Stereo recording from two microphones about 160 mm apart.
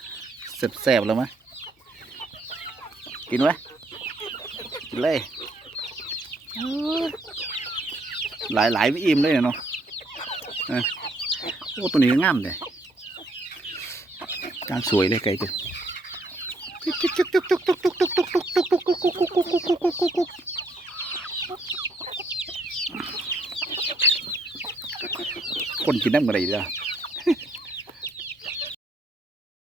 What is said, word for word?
แซ่บๆแล้วมั้ยกินไหมกินเลยหลายๆไม่อิ่มเลยเนาะโอ้ตัวนี้ก็งามเลยกางสวยเลยไก่ตัวคนกินน้ำอะไรดีล่ะ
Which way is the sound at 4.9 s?
Centre (ahead or behind).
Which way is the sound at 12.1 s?
10° left (ahead or behind).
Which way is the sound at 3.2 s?
10° left (ahead or behind).